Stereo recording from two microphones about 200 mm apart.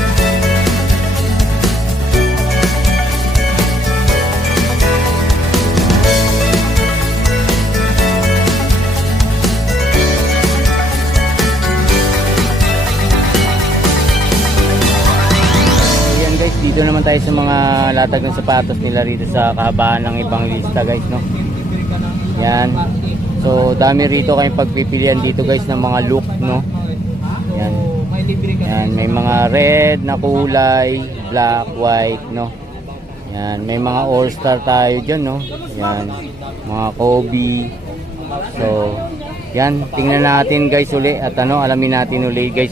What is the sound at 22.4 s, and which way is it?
Speech, 15° right (ahead or behind).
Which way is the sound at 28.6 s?
15° right (ahead or behind).